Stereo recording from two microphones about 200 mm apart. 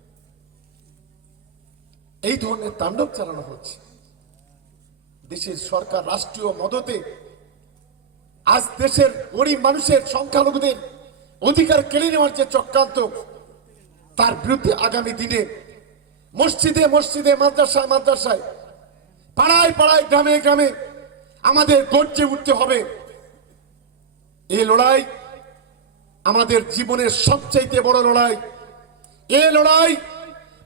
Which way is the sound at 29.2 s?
55° right (ahead or behind).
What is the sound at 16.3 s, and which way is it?
A man's voice, 55° right (ahead or behind).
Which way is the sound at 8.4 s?
55° right (ahead or behind).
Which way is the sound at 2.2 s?
55° right (ahead or behind).